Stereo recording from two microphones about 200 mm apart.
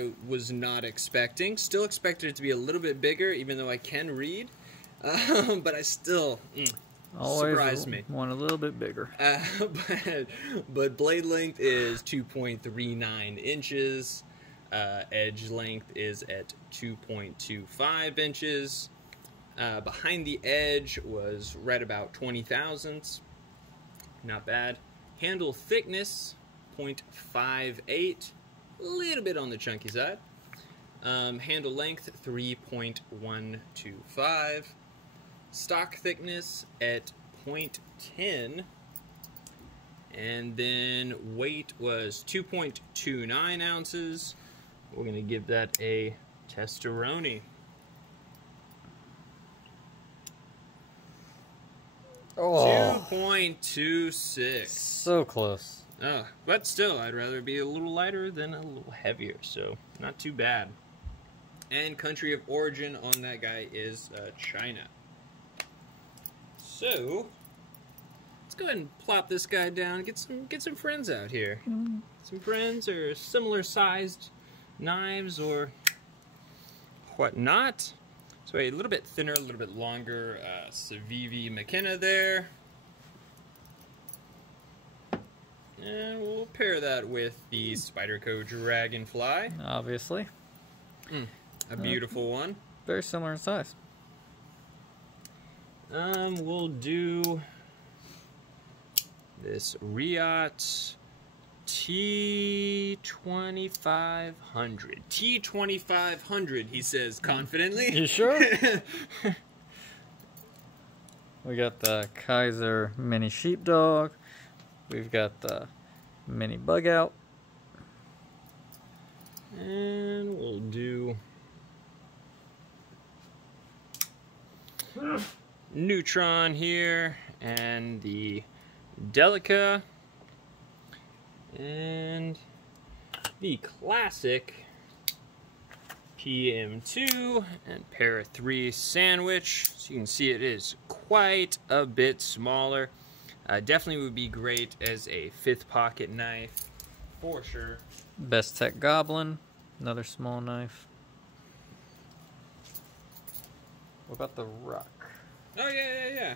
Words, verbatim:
I was not expecting. Still expected it to be a little bit bigger, even though I can read. Um, but I still mm, surprised me. Want a little bit bigger. Uh, but, but blade length is two point three nine inches. Uh, edge length is at two point two five inches. Uh, behind the edge was right about twenty thousandths. Not bad. Handle thickness, zero point five eight. A little bit on the chunky side. Um, handle length, three point one two five. Stock thickness at zero point one zero. And then weight was two point two nine ounces. We're going to give that a testaroni. Oh. two point two six. So close. Oh, but still, I'd rather be a little lighter than a little heavier, so not too bad. And country of origin on that guy is uh, China. So, let's go ahead and plop this guy down. Get some, get some friends out here. Mm. Some friends or similar-sized knives or whatnot. So a little bit thinner, a little bit longer uh, Civivi McKenna there. And we'll pair that with the Spyderco Dragonfly. Obviously. Mm, a beautiful uh, one. Very similar in size. Um, we'll do this Riot T twenty-five hundred. T twenty-five hundred, he says confidently. You sure? We got the Kaiser Mini Sheepdog. We've got the Mini Bug Out. And we'll do Neutron here and the Delica. And the classic P M two and Para three sandwich. So you can see it is quite a bit smaller. Uh, definitely would be great as a fifth pocket knife, for sure. Bestech Goblin, another small knife. What about the Rock? Oh yeah, yeah, yeah.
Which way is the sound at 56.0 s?
55° right (ahead or behind).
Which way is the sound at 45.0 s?
50° right (ahead or behind).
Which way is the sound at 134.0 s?
45° right (ahead or behind).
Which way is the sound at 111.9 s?
5° left (ahead or behind).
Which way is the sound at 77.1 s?
65° right (ahead or behind).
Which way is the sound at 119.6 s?
60° right (ahead or behind).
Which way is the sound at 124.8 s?
65° right (ahead or behind).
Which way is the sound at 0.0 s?
50° right (ahead or behind).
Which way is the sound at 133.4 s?
40° right (ahead or behind).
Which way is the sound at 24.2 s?
55° right (ahead or behind).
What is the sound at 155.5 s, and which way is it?
A man's voice, 45° right (ahead or behind).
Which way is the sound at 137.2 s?
60° right (ahead or behind).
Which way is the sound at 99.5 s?
55° right (ahead or behind).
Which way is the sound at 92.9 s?
5° left (ahead or behind).